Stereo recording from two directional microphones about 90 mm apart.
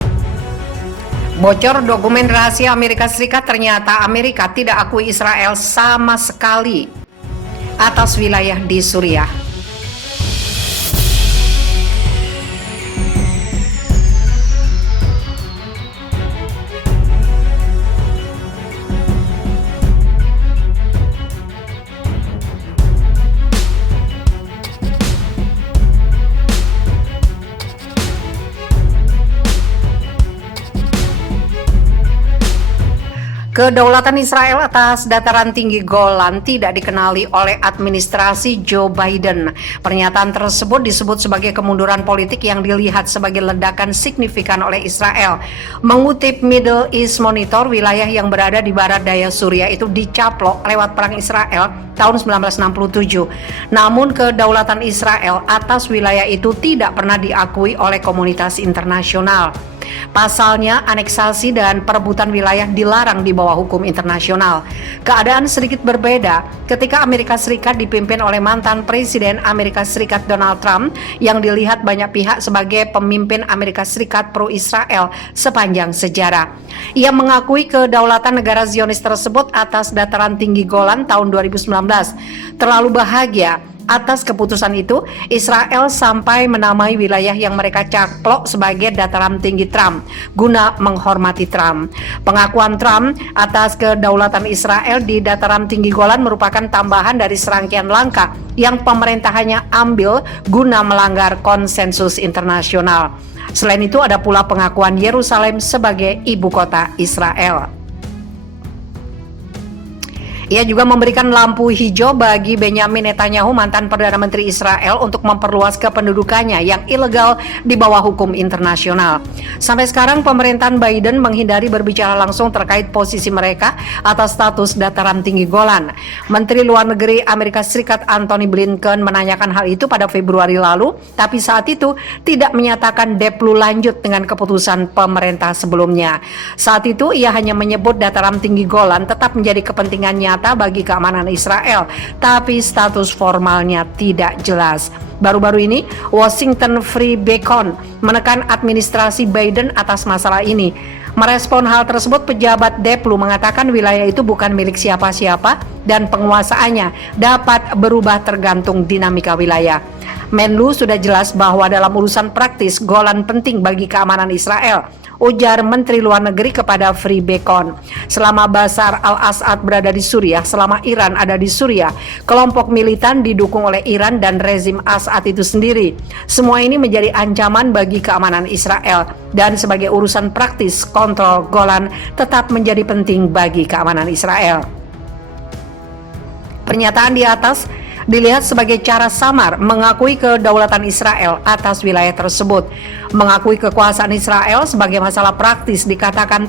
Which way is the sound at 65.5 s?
35° right (ahead or behind).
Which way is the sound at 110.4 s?
35° right (ahead or behind).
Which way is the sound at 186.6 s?
40° right (ahead or behind).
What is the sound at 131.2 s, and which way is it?
A woman's voice, 40° right (ahead or behind).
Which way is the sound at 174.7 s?
45° right (ahead or behind).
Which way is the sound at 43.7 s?
35° right (ahead or behind).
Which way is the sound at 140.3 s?
50° right (ahead or behind).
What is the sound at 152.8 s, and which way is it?
Speech, 40° right (ahead or behind).